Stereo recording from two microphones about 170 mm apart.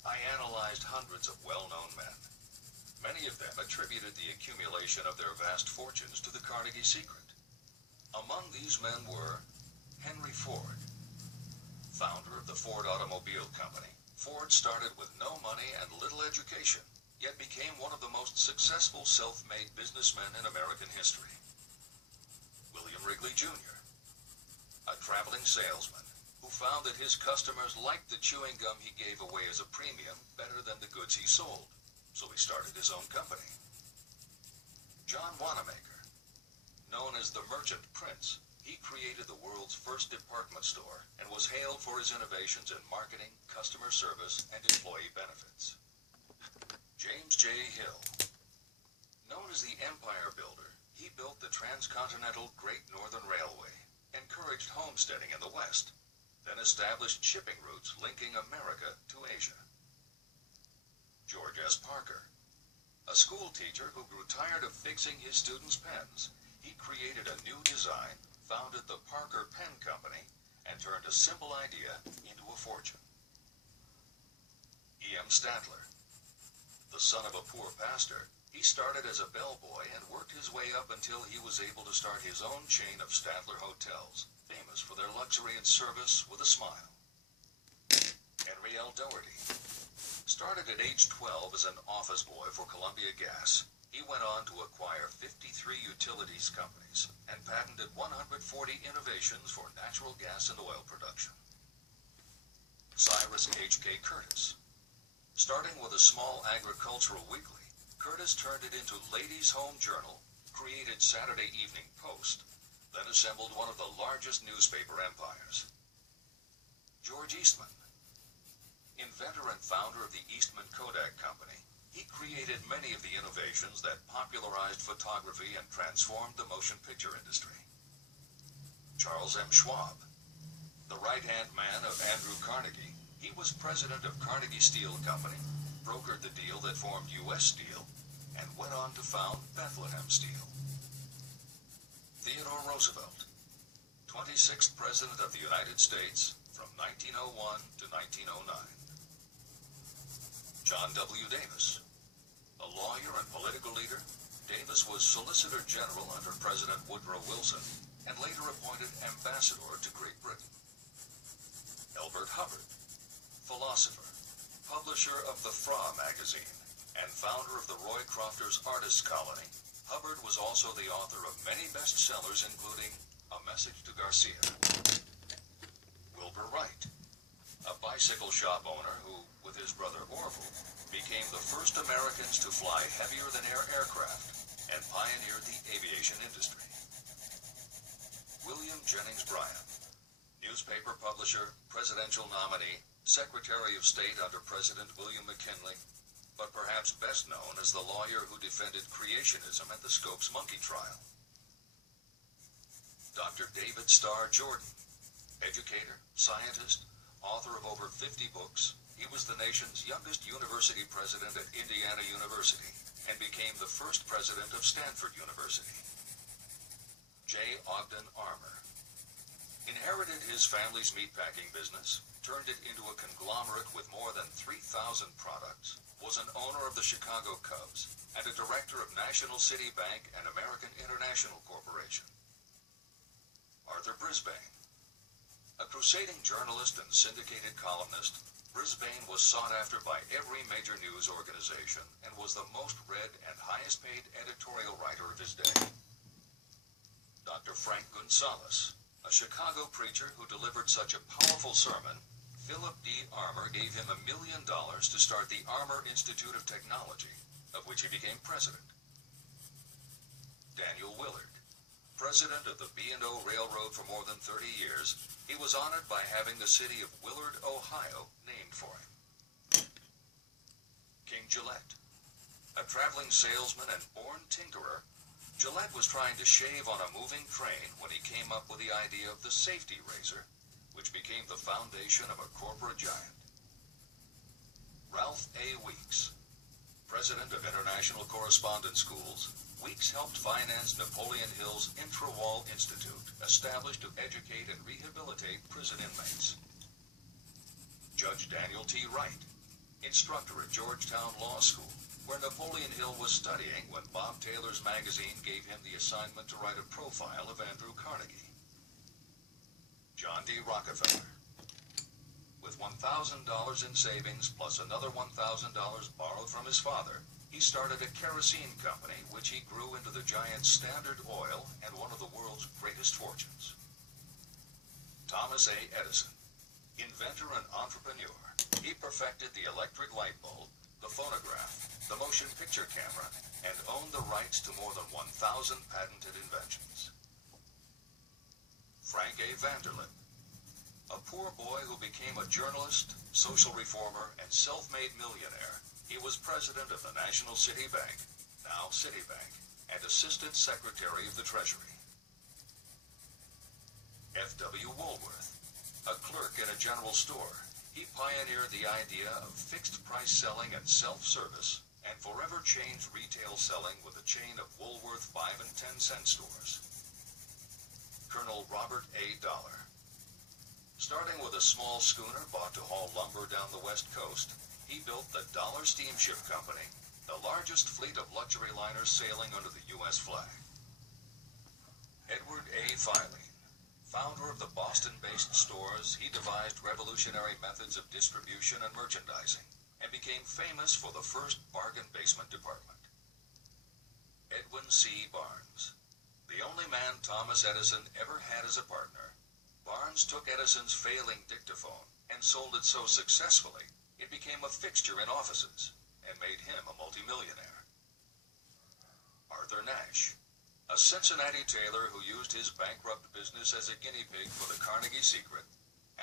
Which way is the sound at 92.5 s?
35° left (ahead or behind).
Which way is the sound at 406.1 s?
40° left (ahead or behind).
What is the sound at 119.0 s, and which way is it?
A man's voice, 35° left (ahead or behind).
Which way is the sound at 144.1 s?
35° left (ahead or behind).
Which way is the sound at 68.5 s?
35° left (ahead or behind).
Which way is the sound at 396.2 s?
35° left (ahead or behind).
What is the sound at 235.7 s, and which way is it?
Speech, 35° left (ahead or behind).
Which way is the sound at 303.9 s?
35° left (ahead or behind).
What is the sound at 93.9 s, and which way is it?
A man's voice, 35° left (ahead or behind).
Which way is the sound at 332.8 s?
35° left (ahead or behind).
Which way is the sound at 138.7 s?
35° left (ahead or behind).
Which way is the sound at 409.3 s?
35° left (ahead or behind).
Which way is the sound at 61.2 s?
35° left (ahead or behind).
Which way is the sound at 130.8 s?
35° left (ahead or behind).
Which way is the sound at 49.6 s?
30° left (ahead or behind).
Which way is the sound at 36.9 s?
40° left (ahead or behind).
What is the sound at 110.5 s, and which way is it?
Speech, 35° left (ahead or behind).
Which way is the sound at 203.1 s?
35° left (ahead or behind).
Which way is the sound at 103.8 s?
35° left (ahead or behind).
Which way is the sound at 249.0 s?
35° left (ahead or behind).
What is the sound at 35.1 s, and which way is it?
Speech, 30° left (ahead or behind).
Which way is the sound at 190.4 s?
35° left (ahead or behind).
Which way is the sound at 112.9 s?
35° left (ahead or behind).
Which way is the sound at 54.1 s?
35° left (ahead or behind).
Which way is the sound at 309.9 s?
30° left (ahead or behind).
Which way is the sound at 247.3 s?
35° left (ahead or behind).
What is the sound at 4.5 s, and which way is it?
Speech, 35° left (ahead or behind).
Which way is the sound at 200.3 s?
30° left (ahead or behind).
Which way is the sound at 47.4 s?
35° left (ahead or behind).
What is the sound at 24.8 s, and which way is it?
Music, 35° left (ahead or behind).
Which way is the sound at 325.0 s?
35° left (ahead or behind).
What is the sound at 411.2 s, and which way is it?
Speech, 35° left (ahead or behind).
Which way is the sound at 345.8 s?
35° left (ahead or behind).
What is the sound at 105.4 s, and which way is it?
Speech, 35° left (ahead or behind).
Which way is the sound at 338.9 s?
35° left (ahead or behind).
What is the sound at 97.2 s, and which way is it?
Speech, 30° left (ahead or behind).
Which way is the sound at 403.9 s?
40° left (ahead or behind).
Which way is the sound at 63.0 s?
30° left (ahead or behind).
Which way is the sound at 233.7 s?
35° left (ahead or behind).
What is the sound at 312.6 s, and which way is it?
A man's voice, 35° left (ahead or behind).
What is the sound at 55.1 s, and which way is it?
A man's voice, 35° left (ahead or behind).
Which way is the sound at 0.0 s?
30° left (ahead or behind).